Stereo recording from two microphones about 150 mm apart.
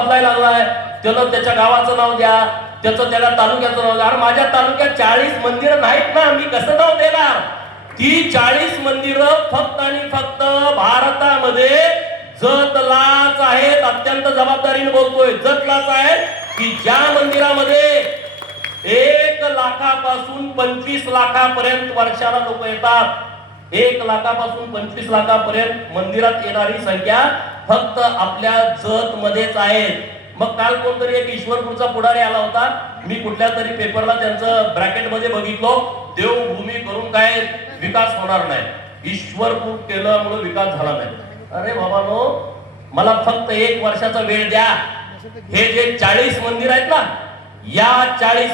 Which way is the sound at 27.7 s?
20° right (ahead or behind).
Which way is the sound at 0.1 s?
20° right (ahead or behind).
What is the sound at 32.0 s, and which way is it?
Speech, 20° right (ahead or behind).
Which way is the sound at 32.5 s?
20° right (ahead or behind).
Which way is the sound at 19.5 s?
20° right (ahead or behind).